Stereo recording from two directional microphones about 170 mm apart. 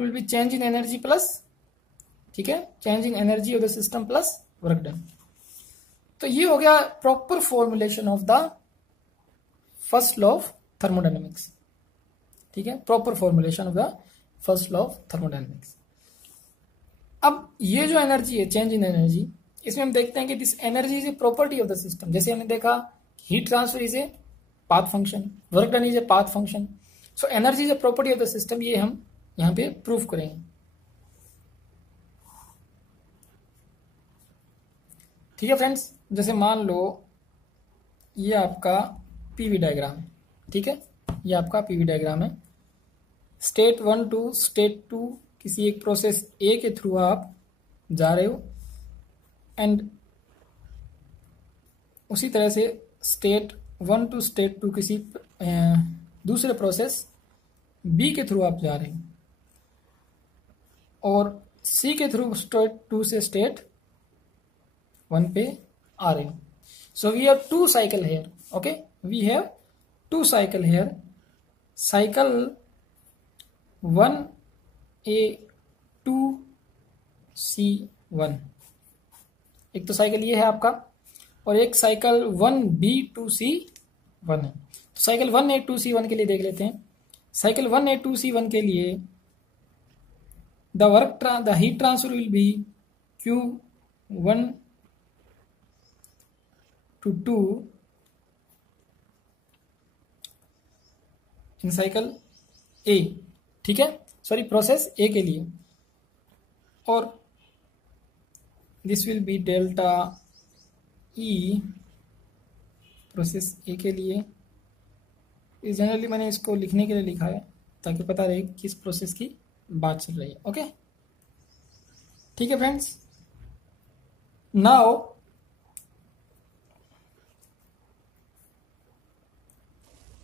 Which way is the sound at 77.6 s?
30° left (ahead or behind).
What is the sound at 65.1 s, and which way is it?
Speech, 25° left (ahead or behind).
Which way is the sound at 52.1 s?
30° left (ahead or behind).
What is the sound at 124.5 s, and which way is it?
Speech, 25° left (ahead or behind).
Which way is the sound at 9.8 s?
15° left (ahead or behind).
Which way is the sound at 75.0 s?
30° left (ahead or behind).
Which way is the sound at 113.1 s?
30° left (ahead or behind).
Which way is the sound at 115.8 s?
30° left (ahead or behind).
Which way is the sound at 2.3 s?
20° left (ahead or behind).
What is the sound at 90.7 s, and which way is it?
Speech, 35° left (ahead or behind).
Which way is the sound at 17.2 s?
20° left (ahead or behind).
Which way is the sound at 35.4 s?
20° left (ahead or behind).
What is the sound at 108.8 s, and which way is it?
Speech, 30° left (ahead or behind).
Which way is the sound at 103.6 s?
25° left (ahead or behind).